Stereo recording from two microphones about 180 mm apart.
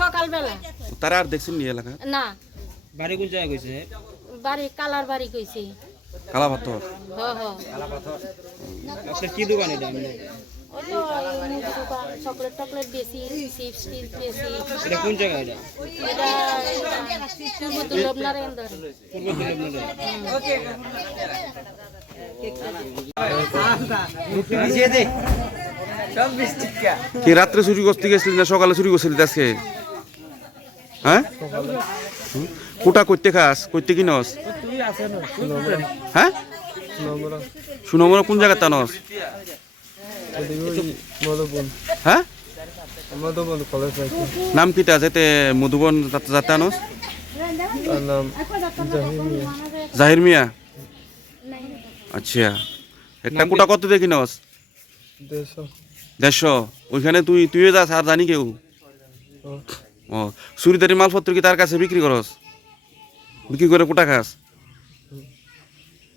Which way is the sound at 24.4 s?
60° right (ahead or behind).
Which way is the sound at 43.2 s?
5° right (ahead or behind).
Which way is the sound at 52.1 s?
5° left (ahead or behind).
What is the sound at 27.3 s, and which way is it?
Speech, 15° left (ahead or behind).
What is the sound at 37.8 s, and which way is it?
Speech, centre (ahead or behind).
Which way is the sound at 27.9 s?
Centre (ahead or behind).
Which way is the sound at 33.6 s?
Centre (ahead or behind).